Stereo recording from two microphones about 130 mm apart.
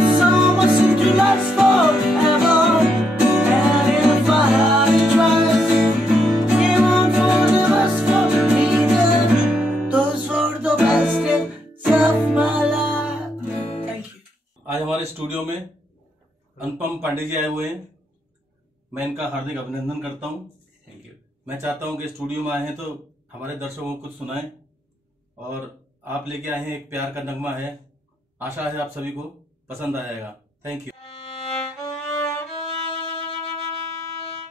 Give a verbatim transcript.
आज हमारे स्टूडियो में अनुपम पांडे जी आए हुए हैं। मैं इनका हार्दिक अभिनंदन करता हूं। Thank you. मैं चाहता हूं कि स्टूडियो में आए हैं तो हमारे दर्शकों को कुछ सुनाएं, और आप लेके आए हैं एक प्यार का नगमा है। आशा है आप सभी को पसंद आएगा। Thank you.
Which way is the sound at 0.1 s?
5° right (ahead or behind).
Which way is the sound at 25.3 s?
20° right (ahead or behind).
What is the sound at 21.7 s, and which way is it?
A man's voice, 20° right (ahead or behind).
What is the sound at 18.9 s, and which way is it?
A man's voice, 10° right (ahead or behind).